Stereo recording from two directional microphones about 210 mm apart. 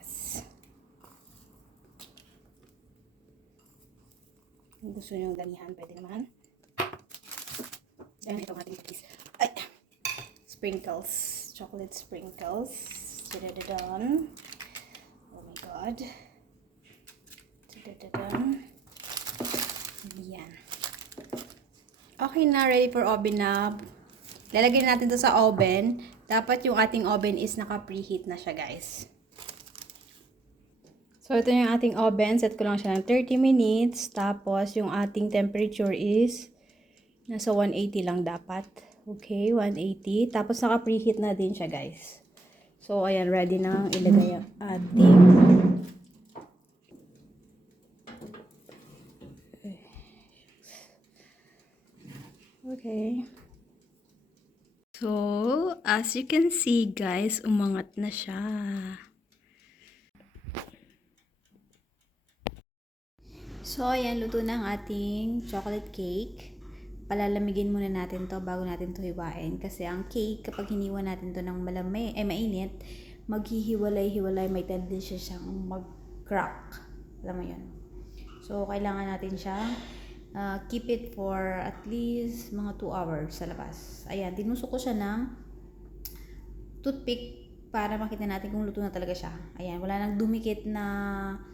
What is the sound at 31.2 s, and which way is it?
A woman's voice, centre (ahead or behind).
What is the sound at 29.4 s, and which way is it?
Crushing, 25° right (ahead or behind).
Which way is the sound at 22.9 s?
50° right (ahead or behind).